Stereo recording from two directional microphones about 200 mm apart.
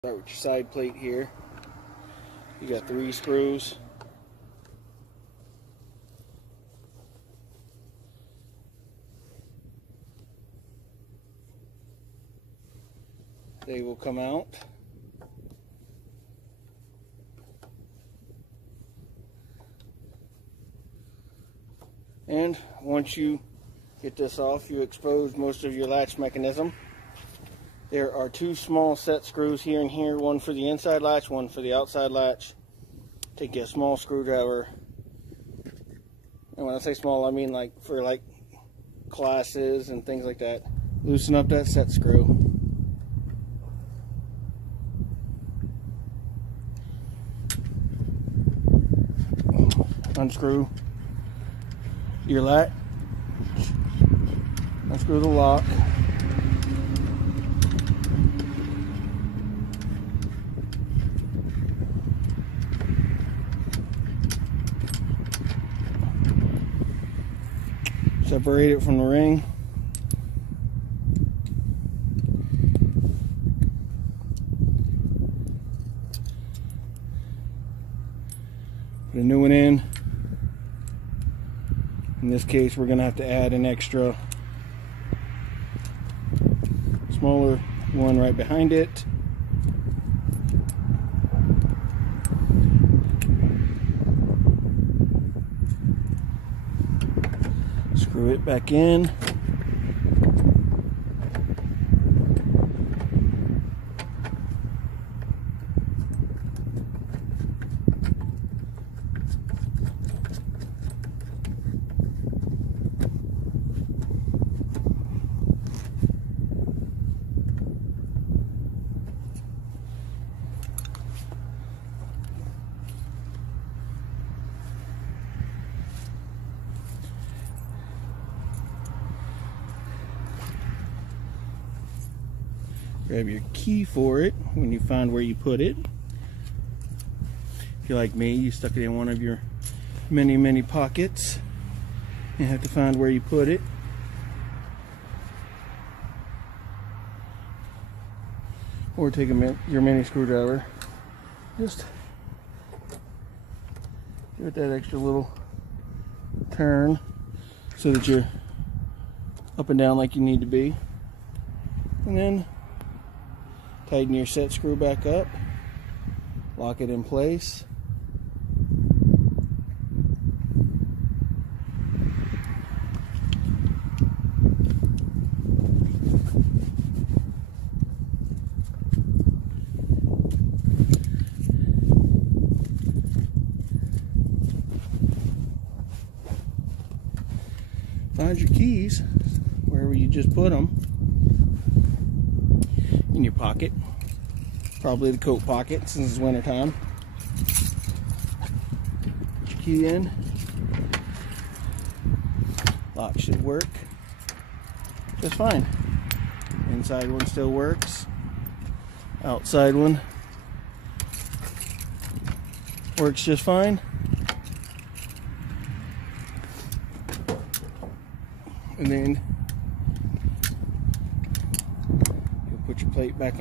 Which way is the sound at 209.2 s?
20° left (ahead or behind).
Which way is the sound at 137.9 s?
35° left (ahead or behind).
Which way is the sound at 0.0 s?
45° left (ahead or behind).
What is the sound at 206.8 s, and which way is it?
Speech, 15° left (ahead or behind).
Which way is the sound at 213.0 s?
20° left (ahead or behind).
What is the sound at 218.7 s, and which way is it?
Speech, 45° left (ahead or behind).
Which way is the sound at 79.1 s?
30° left (ahead or behind).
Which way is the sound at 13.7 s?
35° left (ahead or behind).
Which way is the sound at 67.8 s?
35° left (ahead or behind).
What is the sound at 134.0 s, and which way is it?
Speech, 40° left (ahead or behind).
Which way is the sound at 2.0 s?
35° left (ahead or behind).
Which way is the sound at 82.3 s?
30° left (ahead or behind).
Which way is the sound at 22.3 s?
30° left (ahead or behind).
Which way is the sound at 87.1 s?
35° left (ahead or behind).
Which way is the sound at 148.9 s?
25° left (ahead or behind).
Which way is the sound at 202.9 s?
30° left (ahead or behind).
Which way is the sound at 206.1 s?
5° left (ahead or behind).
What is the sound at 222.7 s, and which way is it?
Vehicle, 40° left (ahead or behind).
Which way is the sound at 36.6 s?
30° left (ahead or behind).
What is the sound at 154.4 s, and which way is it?
Speech, 20° left (ahead or behind).